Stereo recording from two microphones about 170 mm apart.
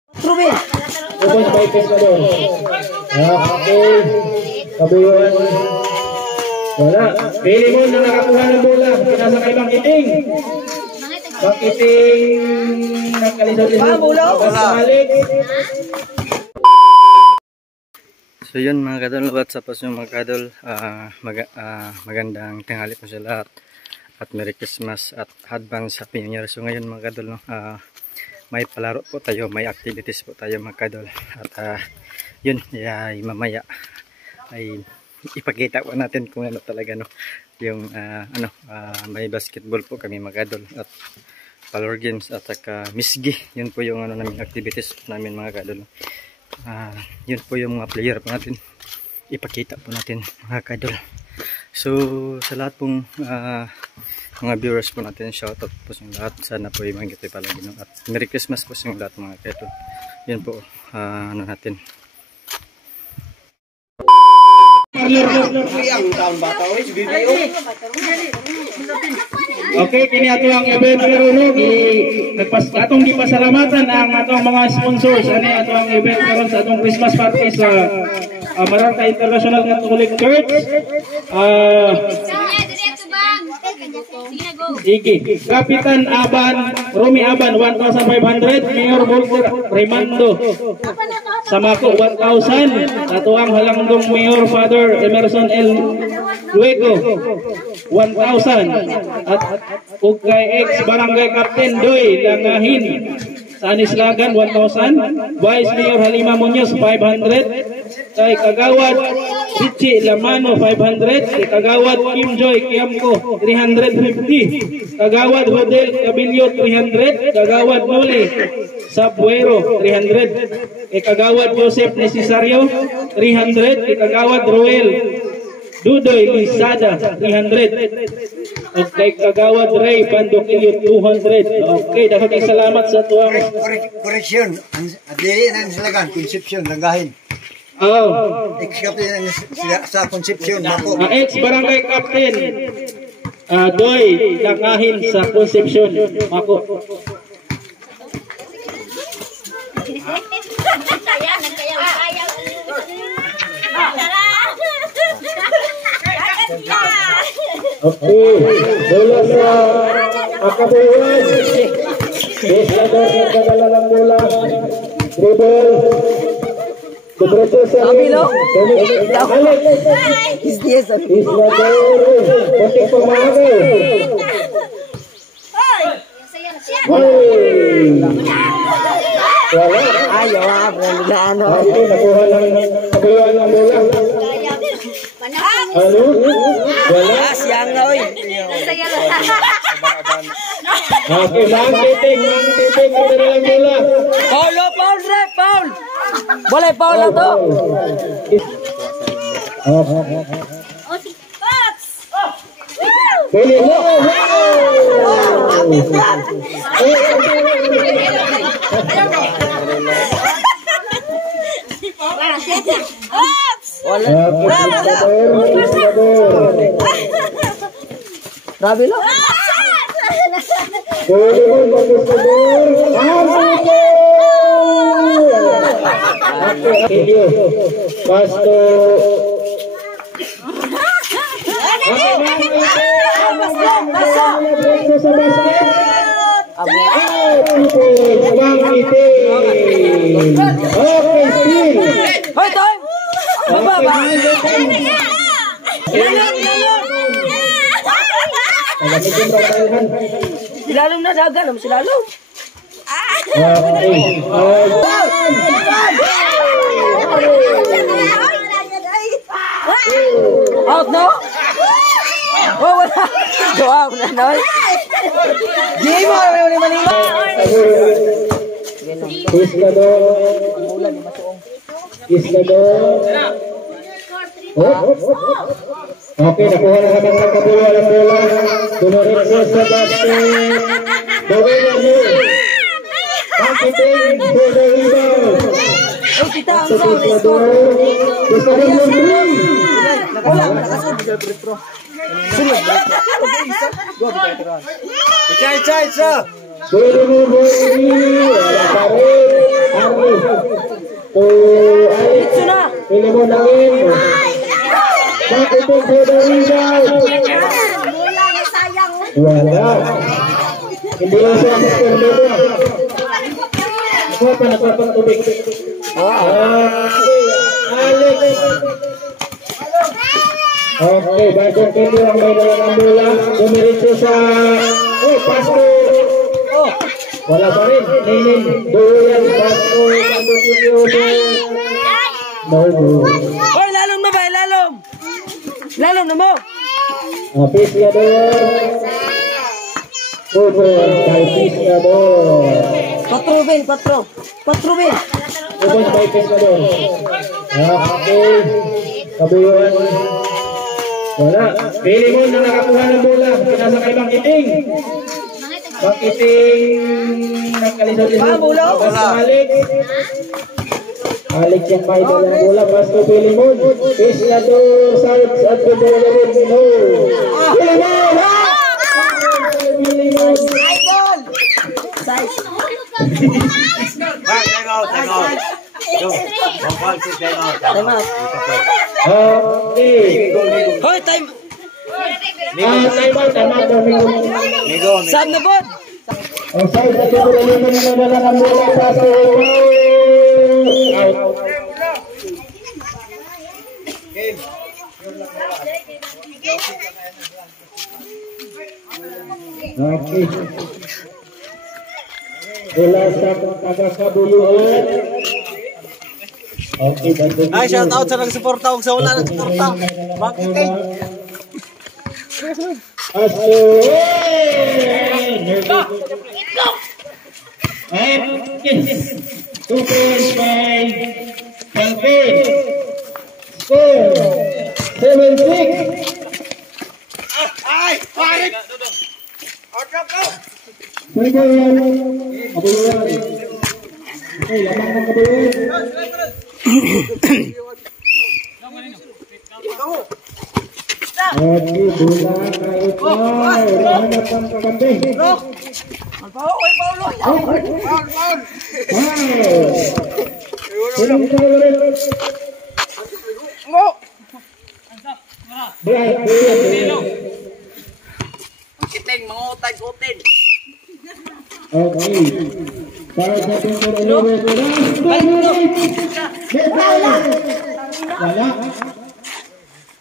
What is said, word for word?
Ruben. Ubos by Pescador. Okay. Kabuyan. Wala. Pilimon na nakakuha ng bola. Pinasa kay Bang Iting. Bang Iting. Nakalisod-lisod. Basta malik. So yun mga kadol, what's up yung mga kadol, uh, mag uh, magandang tanghali po sa lahat at Merry Christmas at advance Happy New Year. So ngayon mga kadol, no, uh, may palaro po tayo, may activities po tayo mga kadol at uh, yun, ay mamaya ay ipakita po natin kung ano talaga no, yung uh, ano, uh, may basketball po kami mga kadol at color games at saka misgi, yun po yung ano namin activities namin mga kadol. Uh, yun po yung mga player po natin, ipakita po natin mga kadol. So sa lahat pong uh, mga viewers po natin, shoutout po sa lahat, sana po yung mga gito'y palagi no? At Merry Christmas po sa lahat mga kadol. Yun po uh, ano natin. Okay, kini ato ang event pero no, nagpas atong gipasalamatan ang atong mga sponsors ani ato ang event karon sa atong Christmas party sa uh, Maranta International Catholic Church. Uh, Sige, Kapitan Aban, Romy Aban one thousand five hundred, Mayor Volter Raymando Samako one thousand, ato ang Halangdong Mayor Father Emerson L. Luego one thousand, at ug kay ex Barangay Captain Doy Langahin sa Anislagan one thousand, Vice Mayor Halima Muñoz five hundred, kay Kagawad Pichi Lamano five hundred, kay Kagawad Kim Joy Kiamko three hundred fifty, Kagawad Hodel Cabillo three hundred, Kagawad Noli Sabuero three hundred, kay Kagawad Joseph Necesario three hundred, kay Kagawad Roel Dudoy Lisada three hundred, at kay Kagawad Ray Pandokilyo two hundred. Okay, daghang salamat sa tuwang correction. Adili nang silagan Concepcion Langahin. Oh, ex-captain sa Concepcion ako. Uh, ex-barangay captain uh, Doy Langahin sa Concepcion ako. Okay, bola sa Akabuyan. Pescador nagdadala ng bola. Dribble. Sobreto sa Abilo. Alex. Pescador. Konting pamahagay. Wala. Ayaw ah, ano. Okay, nakuha lang Akabuyan ng bola. Ano? Wala siyang oy. Okay, lang titik, lang titik kita dalam bola. Paul, Paul, Rep, Paul. Boleh Paul to? Oh, oh, oh. Oh, si Pops. Boleh. Rabi lo. Pasto. Baba, baba. Silalong na dagan, silalong. Hộp nó. Ô hộp nói. Gì mà đi mà đi. Islado. Islado. Oke, nakuha na naman ng kabulo ng bola. Tumunod po sa basket. Gawin na mo. Marketing for the rebound. Islado. Islado yung three. Wala, nakasod. Sunod. Go, Petron. Icha, icha, icha. Pwede mo mo ini. Wala pa rin. Arlis. So, ay. Ini mo namin. Marketing for the rebound. Wala. Hindi lang siya master dito. Kuha pa na kuha pang tubig. Alex. Okay, bagong kendo ang may nalang bola. Dumiritso sa... Oh, pasto. Oh, wala pa rin. Ninin. Duyan. Pasto. Hoy, lalong mo ba? Lalong. Lalong na mo. Apiciador. Ubo. Apiciador. Patro, Ben. Patro. Patro, Ben. Ubo. Apiciador. Okay. Kabuyuan. Wala. Pilimon na nakakuha ng bola. Pinasa kay Bangkiting. Bangkiting. Nagkalisod-lisod. Wala. Alex. Alex yang may bola ng bola. Pasto Pilimon. Islado. Sarps at Pilimon. Pilimon. Pilimon. Idol. Size. Back, take out, take out. Go. One, two, take out. Time out. Okay. Hoy, time. Ah, time out, time out. Migo. Saan na bod? Ang size at Pilimon na wala ng bola. Pasto. Out. Game. Okay. Bola sa taga-kabuluhan. Okay, ay, shout out sa nagsuporta o sa wala nagsuporta. Bakit eh? Aso! Two points by Calvin. Score seven six. Ay, parit. Out, out, out. Kabuluhan. Kabuluhan. Okay, lamang ng kabuluhan. Okay, bola kay Paul. Hanap ang kakambing. Paul, Paul, Paul. Paul. Silang kawalan. Mo. Berat, berat. Kiteng mangutay-utin. Okay. Para sa tingin ko ulo. Wala. Wala.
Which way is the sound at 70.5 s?
25° right (ahead or behind).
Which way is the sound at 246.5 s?
40° left (ahead or behind).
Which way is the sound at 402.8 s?
45° left (ahead or behind).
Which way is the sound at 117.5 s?
45° right (ahead or behind).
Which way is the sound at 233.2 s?
35° left (ahead or behind).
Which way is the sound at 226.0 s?
30° left (ahead or behind).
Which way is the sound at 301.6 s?
40° left (ahead or behind).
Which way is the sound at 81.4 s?
5° left (ahead or behind).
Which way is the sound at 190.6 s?
30° right (ahead or behind).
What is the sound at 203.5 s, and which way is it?
A man's voice, 35° left (ahead or behind).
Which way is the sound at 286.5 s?
40° left (ahead or behind).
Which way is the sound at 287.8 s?
50° left (ahead or behind).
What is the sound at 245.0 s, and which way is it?
Baby cry, 25° left (ahead or behind).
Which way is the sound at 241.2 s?
40° left (ahead or behind).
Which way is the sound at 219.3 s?
25° left (ahead or behind).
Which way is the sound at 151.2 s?
35° right (ahead or behind).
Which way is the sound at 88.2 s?
40° right (ahead or behind).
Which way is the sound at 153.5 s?
30° right (ahead or behind).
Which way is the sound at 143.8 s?
40° right (ahead or behind).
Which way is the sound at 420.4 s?
90° right.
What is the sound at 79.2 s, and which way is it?
Speech, 40° right (ahead or behind).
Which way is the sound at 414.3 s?
45° right (ahead or behind).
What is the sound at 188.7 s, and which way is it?
Speech, 15° right (ahead or behind).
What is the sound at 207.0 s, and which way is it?
A man's voice, 25° left (ahead or behind).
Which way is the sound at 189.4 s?
30° right (ahead or behind).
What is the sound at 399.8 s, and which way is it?
Speech, 40° left (ahead or behind).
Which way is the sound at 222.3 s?
30° left (ahead or behind).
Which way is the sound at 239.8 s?
30° left (ahead or behind).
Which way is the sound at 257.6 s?
20° left (ahead or behind).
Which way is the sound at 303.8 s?
45° left (ahead or behind).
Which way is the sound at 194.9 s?
55° left (ahead or behind).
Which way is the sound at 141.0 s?
35° right (ahead or behind).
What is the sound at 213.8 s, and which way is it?
Speech, 35° left (ahead or behind).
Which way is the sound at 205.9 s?
40° left (ahead or behind).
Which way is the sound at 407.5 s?
10° right (ahead or behind).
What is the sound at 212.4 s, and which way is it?
A child's voice, 25° right (ahead or behind).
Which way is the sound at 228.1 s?
50° left (ahead or behind).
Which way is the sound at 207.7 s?
30° left (ahead or behind).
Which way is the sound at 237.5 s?
35° left (ahead or behind).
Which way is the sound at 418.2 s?
90° right.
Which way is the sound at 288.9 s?
45° left (ahead or behind).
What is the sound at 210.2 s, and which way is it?
Snicker, 20° right (ahead or behind).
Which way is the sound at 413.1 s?
10° right (ahead or behind).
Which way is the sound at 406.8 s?
70° right (ahead or behind).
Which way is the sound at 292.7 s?
15° left (ahead or behind).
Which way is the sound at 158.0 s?
40° left (ahead or behind).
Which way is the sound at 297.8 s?
40° left (ahead or behind).